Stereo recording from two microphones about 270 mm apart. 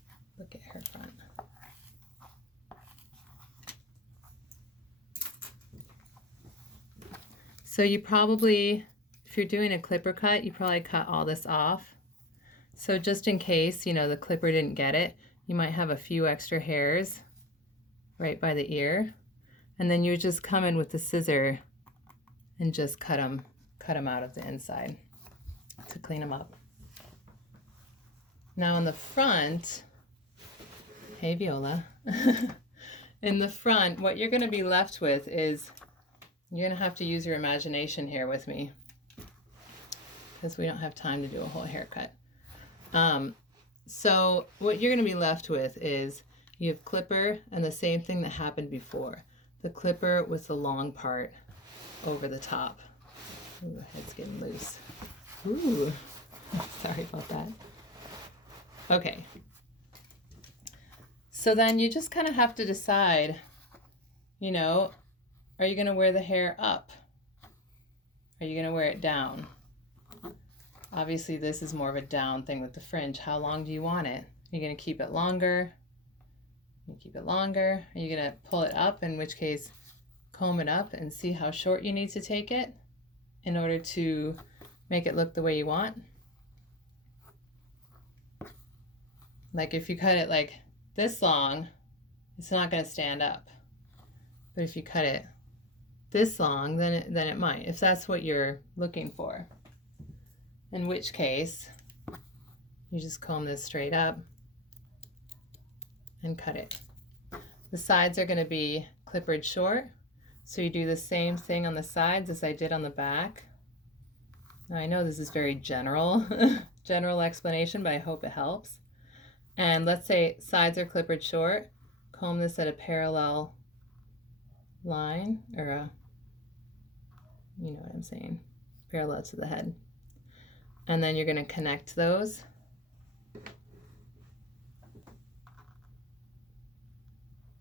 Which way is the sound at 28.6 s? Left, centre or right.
Left.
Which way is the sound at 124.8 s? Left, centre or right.
Left.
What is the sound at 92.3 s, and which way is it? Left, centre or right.
Speech, left.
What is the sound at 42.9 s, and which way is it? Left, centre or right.
Speech, left.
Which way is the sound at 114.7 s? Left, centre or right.
Left.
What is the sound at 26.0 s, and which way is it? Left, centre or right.
Speech, left.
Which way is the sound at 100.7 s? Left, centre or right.
Left.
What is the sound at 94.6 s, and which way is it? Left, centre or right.
Speech, left.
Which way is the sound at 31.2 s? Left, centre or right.
Left.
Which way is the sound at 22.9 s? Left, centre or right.
Left.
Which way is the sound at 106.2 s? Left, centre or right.
Left.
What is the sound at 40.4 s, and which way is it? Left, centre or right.
Speech, left.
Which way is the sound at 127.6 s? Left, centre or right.
Left.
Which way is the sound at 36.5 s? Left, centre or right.
Left.